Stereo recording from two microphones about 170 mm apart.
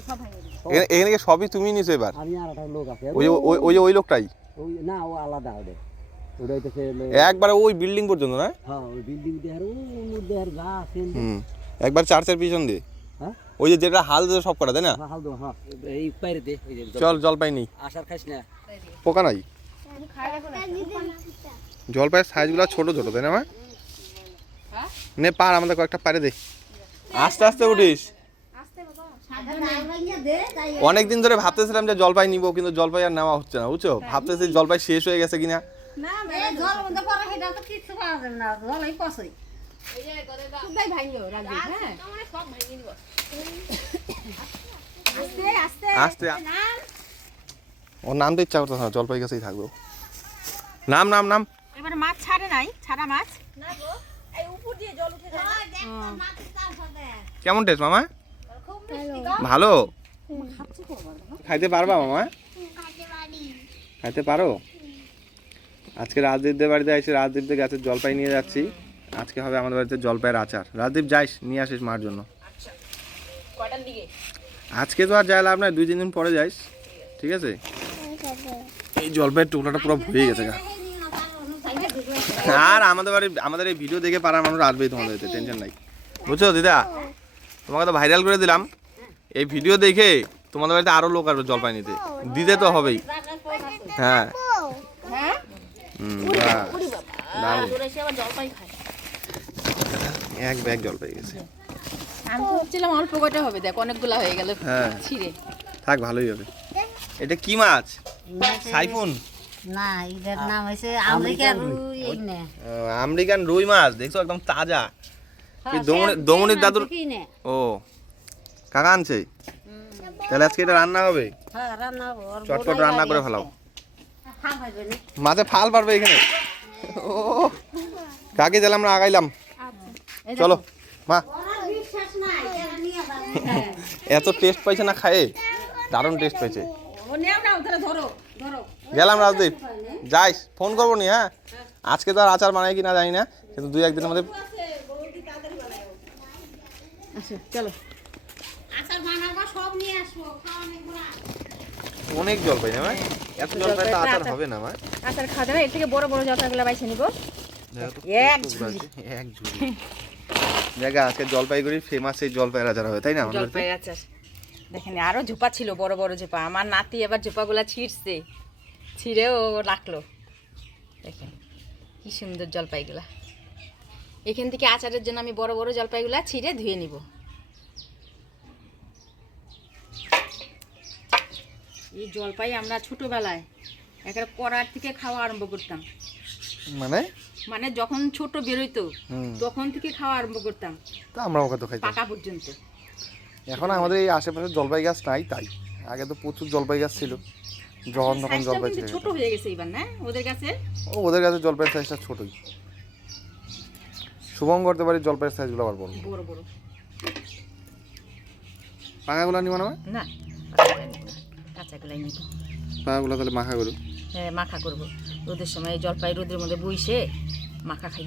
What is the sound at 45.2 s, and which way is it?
A child's voice, 50° right (ahead or behind).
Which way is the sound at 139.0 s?
15° left (ahead or behind).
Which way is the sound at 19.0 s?
10° left (ahead or behind).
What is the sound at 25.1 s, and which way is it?
A man's voice, 5° left (ahead or behind).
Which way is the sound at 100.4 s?
Centre (ahead or behind).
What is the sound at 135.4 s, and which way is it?
Children playing, 65° left (ahead or behind).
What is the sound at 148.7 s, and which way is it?
Dog, 80° left.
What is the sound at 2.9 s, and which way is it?
Speech, 5° left (ahead or behind).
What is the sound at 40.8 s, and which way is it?
A woman's voice, 50° right (ahead or behind).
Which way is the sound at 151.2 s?
35° left (ahead or behind).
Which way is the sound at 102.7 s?
25° left (ahead or behind).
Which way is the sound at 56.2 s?
40° right (ahead or behind).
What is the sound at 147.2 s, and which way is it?
Speech, 10° left (ahead or behind).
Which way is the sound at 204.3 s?
10° left (ahead or behind).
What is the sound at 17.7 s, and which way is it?
Speech, 70° left (ahead or behind).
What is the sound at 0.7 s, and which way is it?
Speech, 5° left (ahead or behind).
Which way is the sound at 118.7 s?
20° left (ahead or behind).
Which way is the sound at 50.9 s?
10° left (ahead or behind).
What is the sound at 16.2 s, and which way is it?
Speech, 85° left.